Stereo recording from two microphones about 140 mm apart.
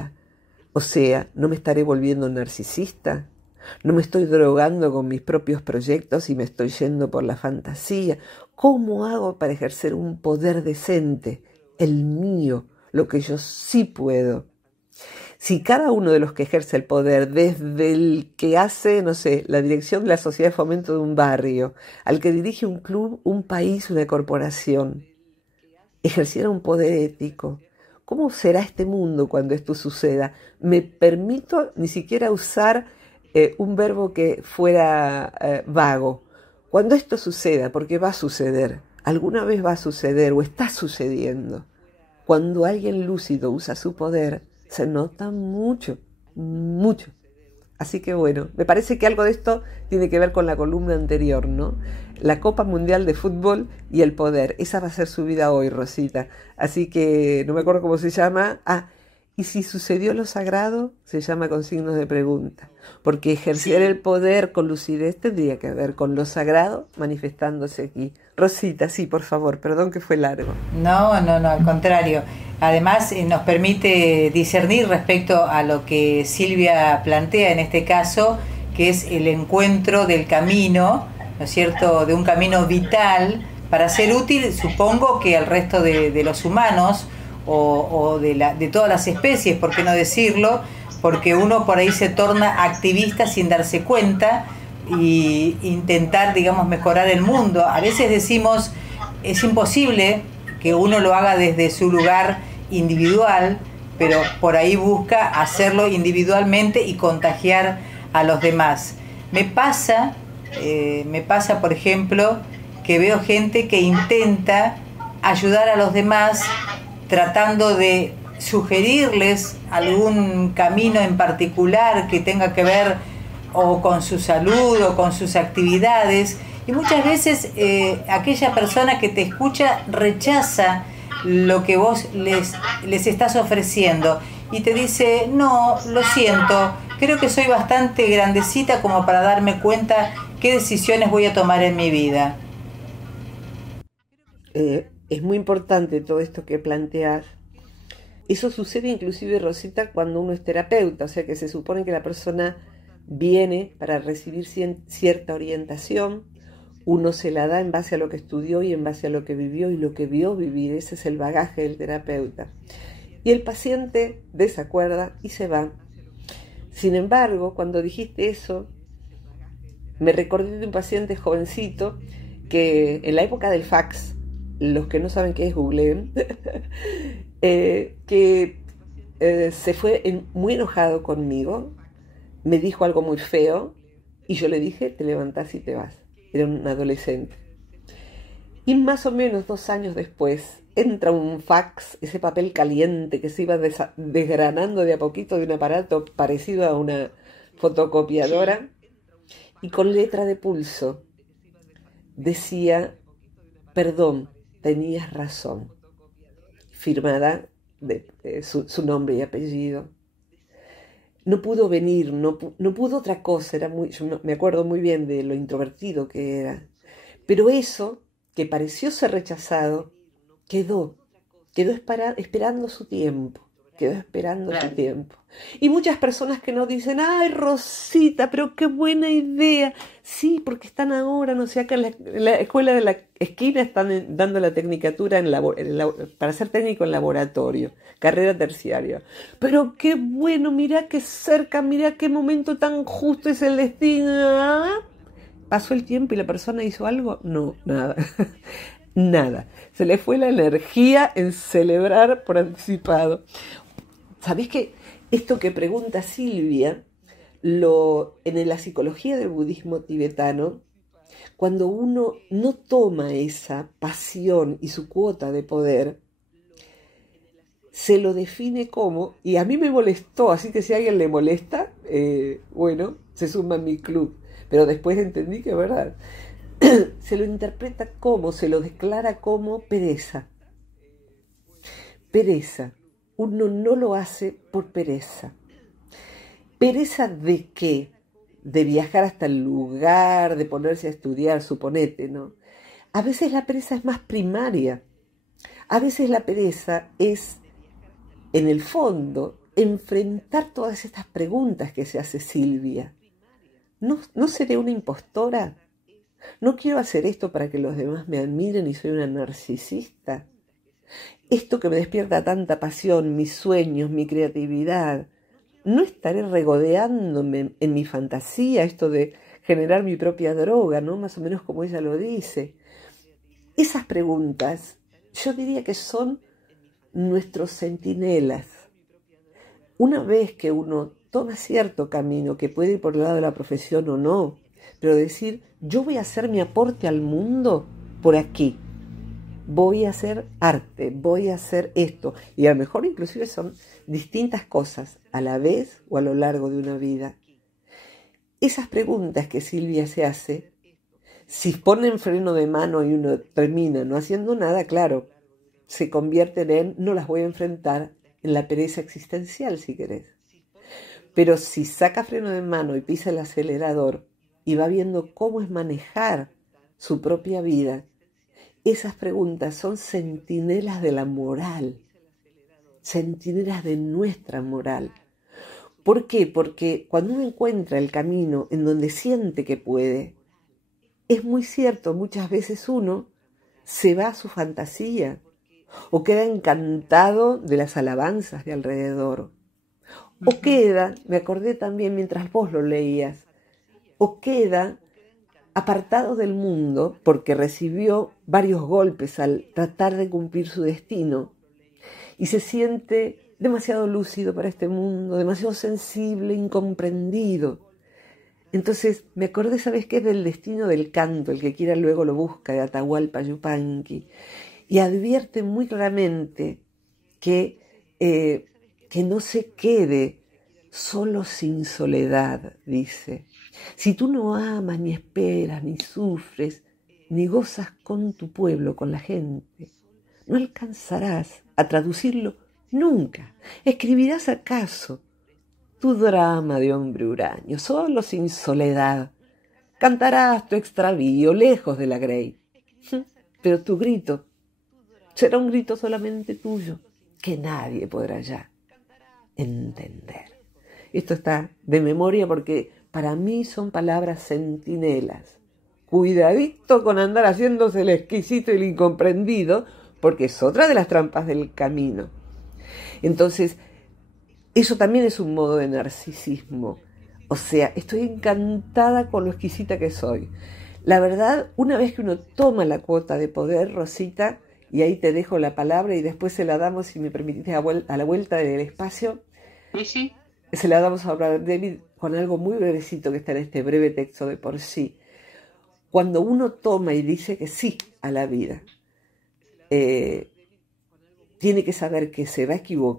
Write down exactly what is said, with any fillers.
O sea, no me estaré volviendo un narcisista, no me estoy drogando con mis propios proyectos y me estoy yendo por la fantasía. ¿Cómo hago para ejercer un poder decente, el mío, lo que yo sí puedo? Si cada uno de los que ejerce el poder, desde el que hace, no sé, la dirección de la sociedad de fomento de un barrio, al que dirige un club, un país, una corporación, ejerciera un poder ético, ¿cómo será este mundo cuando esto suceda? Me permito ni siquiera usar eh, un verbo que fuera eh, vago. Cuando esto suceda, porque va a suceder, alguna vez va a suceder o está sucediendo, cuando alguien lúcido usa su poder, se nota mucho, mucho. Así que bueno, me parece que algo de esto tiene que ver con la columna anterior, ¿no? La Copa Mundial de Fútbol y el poder. Esa va a ser su vida hoy, Rosita. Así que no me acuerdo cómo se llama. Ah, y si sucedió lo sagrado, se llama con signos de pregunta. Porque ejercer sí. el poder con lucidez tendría que ver con lo sagrado manifestándose aquí. Rosita, sí, por favor, perdón que fue largo. No, no, no, al contrario. Además, eh, nos permite discernir respecto a lo que Silvia plantea en este caso, que es el encuentro del camino, ¿no es cierto?, de un camino vital para ser útil, supongo que al resto de, de los humanos o, o de, la, de todas las especies, ¿por qué no decirlo? Porque uno por ahí se torna activista sin darse cuenta y intentar, digamos, mejorar el mundo. A veces decimos, es imposible que uno lo haga desde su lugar individual, pero por ahí busca hacerlo individualmente y contagiar a los demás. Me pasa, eh, me pasa, por ejemplo, que veo gente que intenta ayudar a los demás tratando de sugerirles algún camino en particular que tenga que ver o con su salud o con sus actividades, y muchas veces eh, aquella persona que te escucha rechaza lo que vos les, les estás ofreciendo y te dice, no, lo siento, creo que soy bastante grandecita como para darme cuenta qué decisiones voy a tomar en mi vida. Eh, es muy importante todo esto que planteas. Eso sucede inclusive, Rosita, cuando uno es terapeuta, o sea que se supone que la persona viene para recibir cierta orientación, uno se la da en base a lo que estudió y en base a lo que vivió y lo que vio vivir. Ese es el bagaje del terapeuta. Y el paciente desacuerda y se va. Sin embargo, cuando dijiste eso, me recordé de un paciente jovencito que en la época del fax, los que no saben qué es, googleen, eh, que eh, se fue en, muy enojado conmigo, me dijo algo muy feo y yo le dije, te levantás y te vas. Era un adolescente. Y más o menos dos años después entra un fax, ese papel caliente que se iba des- desgranando de a poquito de un aparato parecido a una fotocopiadora, y con letra de pulso decía, perdón, tenías razón, firmada de, de su, su nombre y apellido. No pudo venir, no, no pudo otra cosa, era muy, yo me acuerdo muy bien de lo introvertido que era, pero eso que pareció ser rechazado, quedó, quedó espera, esperando su tiempo, quedó esperando claro. su tiempo. Y muchas personas que nos dicen, ay Rosita, pero qué buena idea, sí, porque están ahora, no sé, acá en la, en la escuela de la esquina están en, dando la tecnicatura en labo, en la, para ser técnico en laboratorio, carrera terciaria. Pero qué bueno, mirá qué cerca, mirá qué momento tan justo es el destino. ¿Pasó el tiempo y la persona hizo algo? No, nada. Nada. Se le fue la energía en celebrar por anticipado. ¿Sabés qué? Esto que pregunta Silvia, lo, en la psicología del budismo tibetano, cuando uno no toma esa pasión y su cuota de poder, se lo define como, y a mí me molestó, así que si a alguien le molesta, eh, bueno, se suma a mi club, pero después entendí que es verdad, se lo interpreta como, se lo declara como pereza. Pereza. Uno no lo hace por pereza. ¿Pereza de qué? De viajar hasta el lugar, de ponerse a estudiar, suponete, ¿no? A veces la pereza es más primaria. A veces la pereza es, en el fondo, enfrentar todas estas preguntas que se hace Silvia. ¿No, no seré una impostora? ¿No quiero hacer esto para que los demás me admiren y soy una narcisista? Esto que me despierta tanta pasión, mis sueños, mi creatividad, ¿no estaré regodeándome en mi fantasía, esto de generar mi propia droga, ¿no? Más o menos como ella lo dice? Esas preguntas, yo diría que son nuestros centinelas. Una vez que uno toma cierto camino, que puede ir por el lado de la profesión o no, pero decir, yo voy a hacer mi aporte al mundo por aquí. Voy a hacer arte, voy a hacer esto. Y a lo mejor inclusive son distintas cosas a la vez o a lo largo de una vida. Esas preguntas que Silvia se hace, si ponen freno de mano y uno termina no haciendo nada, claro, se convierten en, no las voy a enfrentar, en la pereza existencial, si querés. Pero si saca freno de mano y pisa el acelerador y va viendo cómo es manejar su propia vida, esas preguntas son centinelas de la moral, centinelas de nuestra moral. ¿Por qué? Porque cuando uno encuentra el camino en donde siente que puede, es muy cierto, muchas veces uno se va a su fantasía o queda encantado de las alabanzas de alrededor. O queda, me acordé también mientras vos lo leías, o queda apartado del mundo porque recibió varios golpes al tratar de cumplir su destino y se siente demasiado lúcido para este mundo, demasiado sensible, incomprendido. Entonces me acordé, ¿sabes qué? Del destino del canto, el que quiera luego lo busca, de Atahualpa Yupanqui, y advierte muy claramente que, eh, que no se quede solo sin soledad, dice. Si tú no amas, ni esperas, ni sufres, ni gozas con tu pueblo, con la gente, no alcanzarás a traducirlo nunca. ¿Escribirás acaso tu drama de hombre huraño, solo sin soledad? Cantarás tu extravío lejos de la grey, pero tu grito será un grito solamente tuyo, que nadie podrá ya entender. Esto está de memoria porque para mí son palabras centinelas. Cuidadito con andar haciéndose el exquisito y el incomprendido, porque es otra de las trampas del camino. Entonces, eso también es un modo de narcisismo. O sea, estoy encantada con lo exquisita que soy. La verdad, una vez que uno toma la cuota de poder, Rosita, y ahí te dejo la palabra y después se la damos, si me permitís, a la vuelta del espacio. Sí, sí. Se la damos a David con algo muy brevecito que está en este breve texto de por sí. Cuando uno toma y dice que sí a la vida, eh, tiene que saber que se va a equivocar.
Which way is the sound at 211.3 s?
40° right (ahead or behind).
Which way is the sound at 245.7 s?
Centre (ahead or behind).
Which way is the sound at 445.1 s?
5° right (ahead or behind).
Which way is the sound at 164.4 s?
35° right (ahead or behind).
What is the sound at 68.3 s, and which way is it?
Speech, 10° right (ahead or behind).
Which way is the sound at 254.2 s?
5° left (ahead or behind).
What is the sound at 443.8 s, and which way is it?
Speech, centre (ahead or behind).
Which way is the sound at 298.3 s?
30° right (ahead or behind).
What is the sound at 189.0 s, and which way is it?
A woman's voice, 30° right (ahead or behind).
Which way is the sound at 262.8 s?
45° right (ahead or behind).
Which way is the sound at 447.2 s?
5° right (ahead or behind).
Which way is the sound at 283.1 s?
30° right (ahead or behind).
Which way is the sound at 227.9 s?
5° right (ahead or behind).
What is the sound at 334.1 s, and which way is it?
Speech, 25° right (ahead or behind).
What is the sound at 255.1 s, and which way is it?
Speech, 20° right (ahead or behind).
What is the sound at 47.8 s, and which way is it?
Speech, 5° left (ahead or behind).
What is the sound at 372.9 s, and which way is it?
Speech, 25° right (ahead or behind).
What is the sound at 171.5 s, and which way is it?
Speech, 45° right (ahead or behind).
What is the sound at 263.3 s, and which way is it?
Speech, 30° right (ahead or behind).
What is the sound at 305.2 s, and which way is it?
Speech, 25° right (ahead or behind).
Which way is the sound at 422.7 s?
5° right (ahead or behind).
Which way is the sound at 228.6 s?
15° left (ahead or behind).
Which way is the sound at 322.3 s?
20° right (ahead or behind).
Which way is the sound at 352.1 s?
25° right (ahead or behind).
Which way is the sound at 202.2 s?
40° right (ahead or behind).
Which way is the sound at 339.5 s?
15° right (ahead or behind).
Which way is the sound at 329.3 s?
20° right (ahead or behind).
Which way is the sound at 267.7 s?
35° right (ahead or behind).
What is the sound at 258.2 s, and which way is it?
Speech, 30° right (ahead or behind).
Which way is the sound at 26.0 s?
5° left (ahead or behind).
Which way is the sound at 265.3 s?
40° right (ahead or behind).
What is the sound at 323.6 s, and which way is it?
Speech, 20° right (ahead or behind).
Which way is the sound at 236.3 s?
15° right (ahead or behind).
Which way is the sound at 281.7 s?
30° right (ahead or behind).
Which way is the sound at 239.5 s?
Centre (ahead or behind).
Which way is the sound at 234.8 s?
10° right (ahead or behind).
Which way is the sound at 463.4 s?
10° right (ahead or behind).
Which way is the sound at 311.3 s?
25° right (ahead or behind).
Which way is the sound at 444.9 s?
Centre (ahead or behind).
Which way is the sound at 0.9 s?
5° left (ahead or behind).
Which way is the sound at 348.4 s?
25° right (ahead or behind).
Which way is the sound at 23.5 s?
5° left (ahead or behind).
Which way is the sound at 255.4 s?
35° right (ahead or behind).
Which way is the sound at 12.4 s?
5° left (ahead or behind).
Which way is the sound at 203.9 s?
35° right (ahead or behind).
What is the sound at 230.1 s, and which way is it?
Speech, centre (ahead or behind).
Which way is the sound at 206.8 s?
40° right (ahead or behind).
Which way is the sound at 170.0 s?
35° right (ahead or behind).